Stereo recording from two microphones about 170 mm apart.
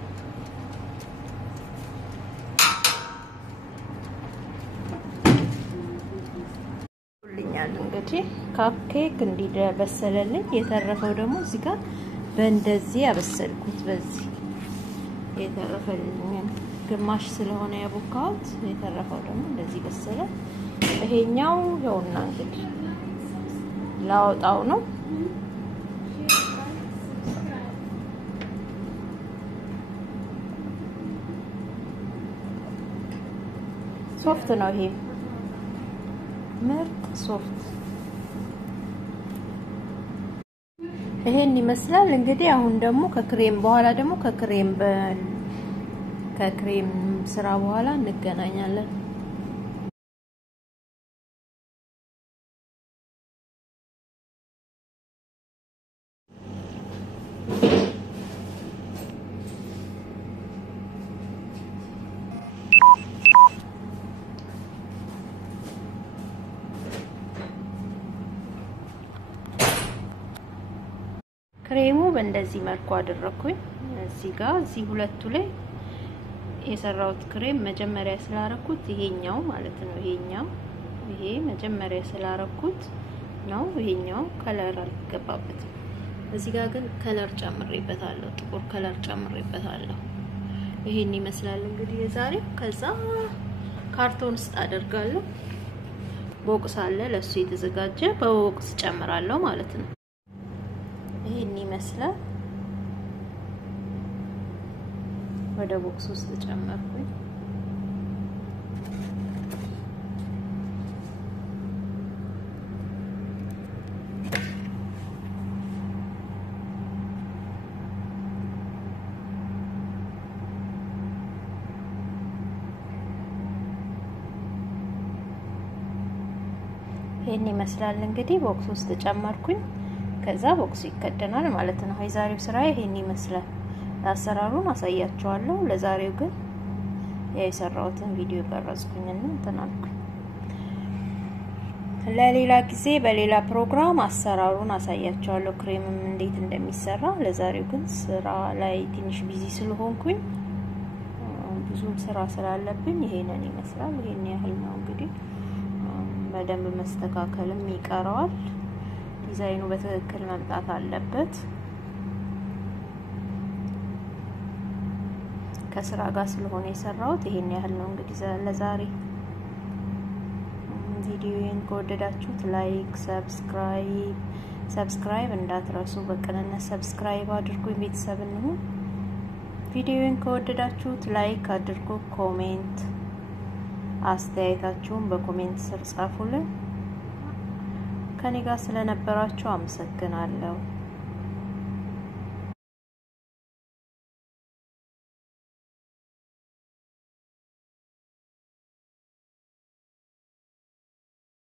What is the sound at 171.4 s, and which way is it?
A woman's voice, centre (ahead or behind).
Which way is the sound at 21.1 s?
10° right (ahead or behind).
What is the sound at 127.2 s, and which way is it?
A woman's voice, 5° left (ahead or behind).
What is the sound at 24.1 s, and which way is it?
A woman's voice, 5° right (ahead or behind).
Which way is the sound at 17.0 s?
Centre (ahead or behind).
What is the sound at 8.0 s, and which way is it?
A woman's voice, 5° right (ahead or behind).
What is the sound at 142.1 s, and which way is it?
A woman's voice, centre (ahead or behind).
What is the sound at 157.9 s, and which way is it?
A woman's voice, centre (ahead or behind).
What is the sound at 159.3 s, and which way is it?
A woman's voice, 5° left (ahead or behind).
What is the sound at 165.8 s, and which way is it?
A woman's voice, centre (ahead or behind).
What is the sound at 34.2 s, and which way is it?
A woman's voice, 10° right (ahead or behind).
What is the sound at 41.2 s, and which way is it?
A woman's voice, 15° left (ahead or behind).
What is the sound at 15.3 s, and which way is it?
Speech, centre (ahead or behind).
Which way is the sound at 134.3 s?
Centre (ahead or behind).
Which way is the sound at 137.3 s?
Centre (ahead or behind).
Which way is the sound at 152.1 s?
Centre (ahead or behind).